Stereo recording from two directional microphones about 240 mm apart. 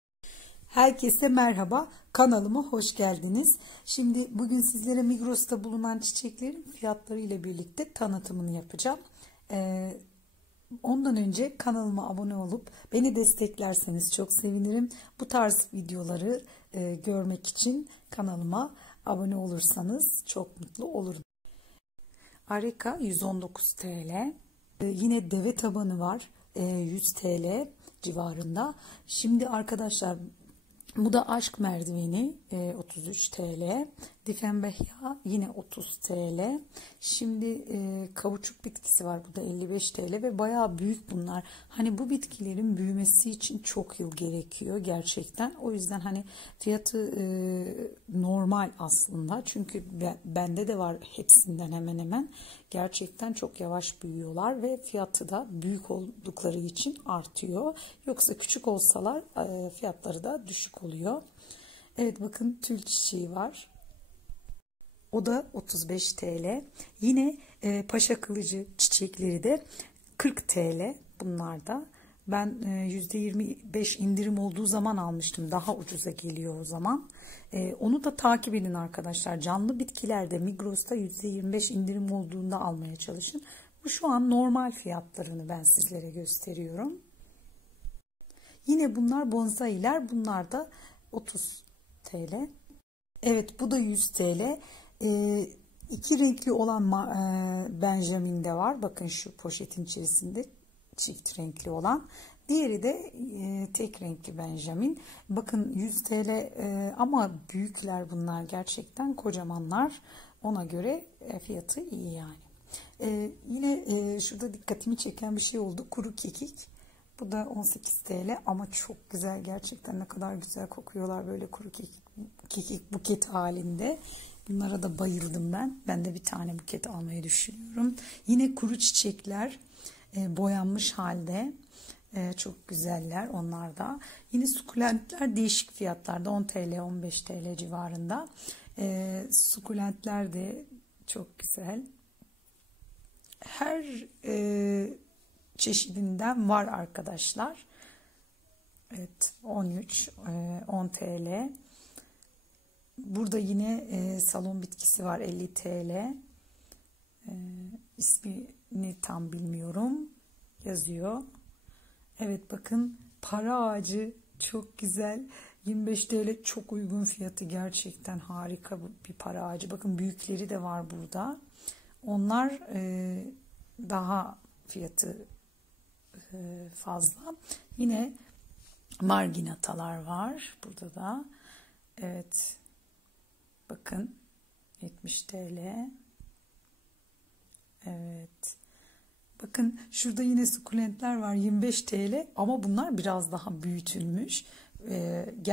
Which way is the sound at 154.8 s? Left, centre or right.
Centre.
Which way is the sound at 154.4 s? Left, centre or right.
Centre.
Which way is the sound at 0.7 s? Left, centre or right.
Left.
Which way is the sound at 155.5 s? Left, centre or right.
Centre.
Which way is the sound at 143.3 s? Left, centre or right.
Centre.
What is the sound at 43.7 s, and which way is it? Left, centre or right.
A woman's voice, centre.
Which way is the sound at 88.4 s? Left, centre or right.
Centre.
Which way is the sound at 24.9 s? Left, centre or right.
Left.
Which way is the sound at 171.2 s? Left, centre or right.
Centre.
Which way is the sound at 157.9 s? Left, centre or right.
Centre.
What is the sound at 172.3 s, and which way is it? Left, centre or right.
Speech, centre.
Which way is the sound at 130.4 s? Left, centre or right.
Centre.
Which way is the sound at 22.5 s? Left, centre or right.
Centre.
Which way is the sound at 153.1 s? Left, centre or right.
Centre.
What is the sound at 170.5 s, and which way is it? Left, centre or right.
A woman's voice, centre.